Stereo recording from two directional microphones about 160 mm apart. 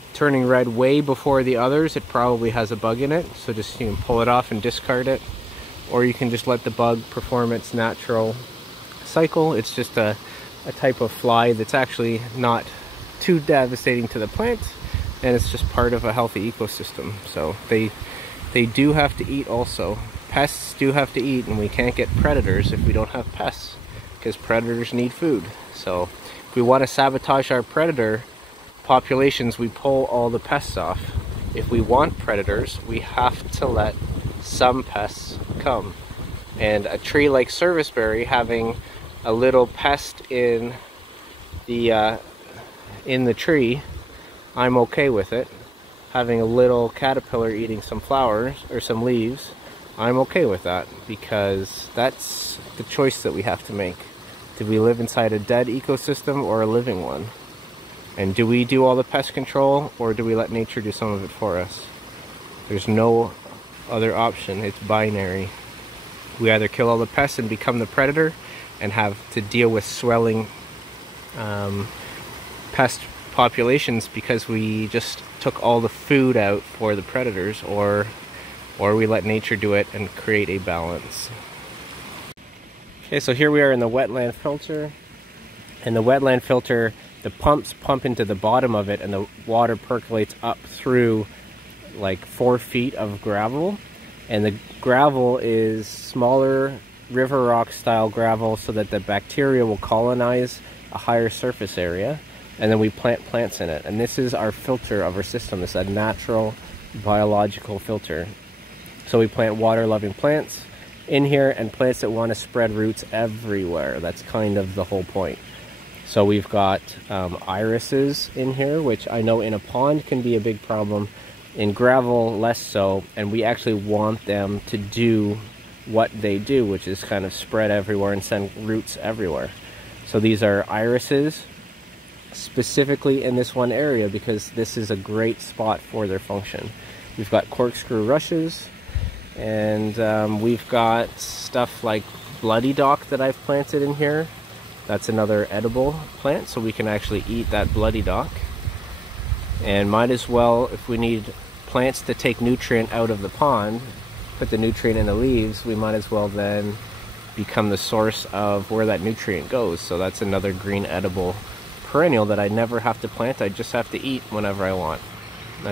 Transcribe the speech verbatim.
turning red way before the others, it probably has a bug in it. So just you can pull it off and discard it, or you can just let the bug perform its natural cycle. It's just a, a type of fly that's actually not too devastating to the plant, and it's just part of a healthy ecosystem. So they they do have to eat also. Pests do have to eat, and we can't get predators if we don't have pests, because predators need food. So if we want to sabotage our predator populations, we pull all the pests off. If we want predators, we have to let some pests come. And a tree like serviceberry, having a little pest in the uh, in the tree, I'm okay with it. Having a little caterpillar eating some flowers or some leaves, I'm okay with that, because that's the choice that we have to make. Do we live inside a dead ecosystem or a living one? And do we do all the pest control, or do we let nature do some of it for us? There's no other option. It's binary. We either kill all the pests and become the predator and have to deal with swelling um, pest populations because we just took all the food out for the predators, or or we let nature do it and create a balance. Okay, so here we are in the wetland filter, and the wetland filter, the pumps pump into the bottom of it, and the water percolates up through like four feet of gravel, and the gravel is smaller river rock style gravel so that the bacteria will colonize a higher surface area, and then we plant plants in it. And this is our filter of our system. It's a natural biological filter. So we plant water loving plants in here, and plants that want to spread roots everywhere. That's kind of the whole point. So we've got um, irises in here, which I know in a pond can be a big problem. In gravel, less so. And we actually want them to do what they do, which is kind of spread everywhere and send roots everywhere. So these are irises, specifically in this one area, because this is a great spot for their function. We've got corkscrew rushes, and um, we've got stuff like bloody dock that I've planted in here. That's another edible plant, so we can actually eat that bloody dock. And might as well, if we need plants to take nutrient out of the pond, put the nutrient in the leaves, we might as well then become the source of where that nutrient goes. So that's another green edible perennial that I never have to plant. I just have to eat whenever I want.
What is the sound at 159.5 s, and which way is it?
Speech, centre (ahead or behind).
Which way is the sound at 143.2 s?
20° right (ahead or behind).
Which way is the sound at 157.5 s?
5° right (ahead or behind).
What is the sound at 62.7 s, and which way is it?
Speech, 10° right (ahead or behind).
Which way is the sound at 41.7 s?
5° right (ahead or behind).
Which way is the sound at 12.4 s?
5° right (ahead or behind).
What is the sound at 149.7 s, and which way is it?
Speech, centre (ahead or behind).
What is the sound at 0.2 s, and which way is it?
Speech, centre (ahead or behind).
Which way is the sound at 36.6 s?
5° right (ahead or behind).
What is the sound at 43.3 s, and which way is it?
Speech, 5° right (ahead or behind).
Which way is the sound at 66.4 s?
5° right (ahead or behind).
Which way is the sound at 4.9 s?
15° right (ahead or behind).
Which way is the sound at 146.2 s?
5° right (ahead or behind).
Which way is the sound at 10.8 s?
10° left (ahead or behind).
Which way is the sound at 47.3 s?
10° right (ahead or behind).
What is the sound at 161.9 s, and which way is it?
Speech, 15° right (ahead or behind).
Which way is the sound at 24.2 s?
5° right (ahead or behind).